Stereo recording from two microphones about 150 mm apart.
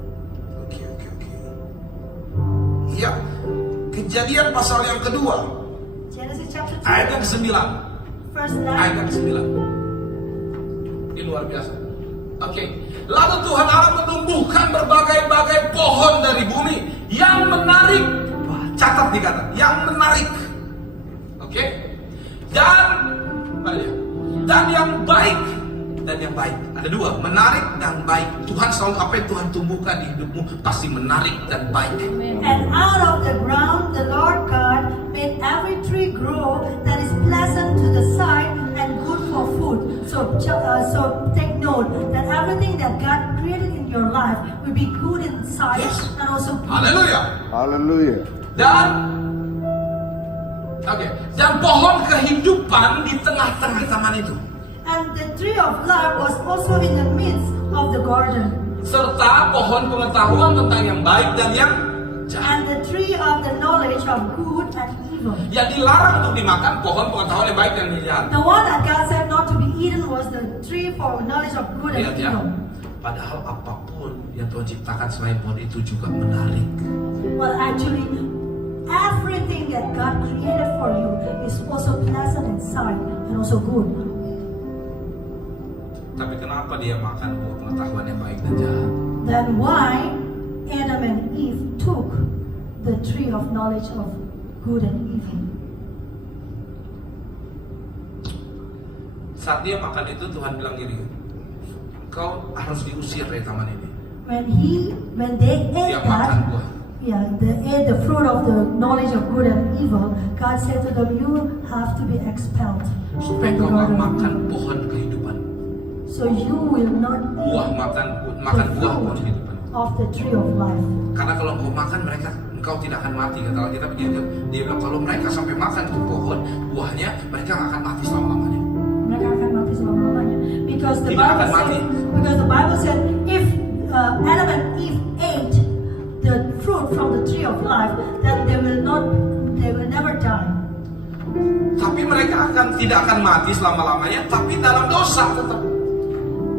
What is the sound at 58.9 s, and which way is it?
Speech, 35° left (ahead or behind).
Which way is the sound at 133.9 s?
30° left (ahead or behind).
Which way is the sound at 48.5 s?
35° left (ahead or behind).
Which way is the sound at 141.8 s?
30° left (ahead or behind).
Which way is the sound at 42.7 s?
35° left (ahead or behind).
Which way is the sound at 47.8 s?
20° left (ahead or behind).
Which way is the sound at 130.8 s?
30° left (ahead or behind).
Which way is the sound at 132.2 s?
30° left (ahead or behind).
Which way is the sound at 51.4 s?
30° left (ahead or behind).